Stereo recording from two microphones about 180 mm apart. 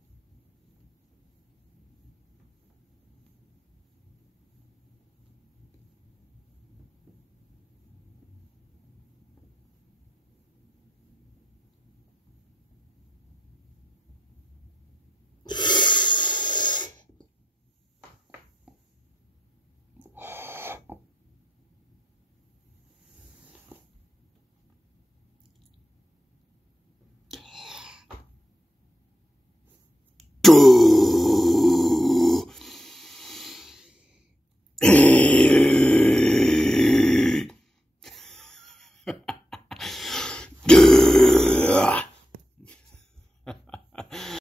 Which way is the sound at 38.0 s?
Centre (ahead or behind).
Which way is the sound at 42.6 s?
5° left (ahead or behind).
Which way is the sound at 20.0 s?
10° right (ahead or behind).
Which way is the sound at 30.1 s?
Centre (ahead or behind).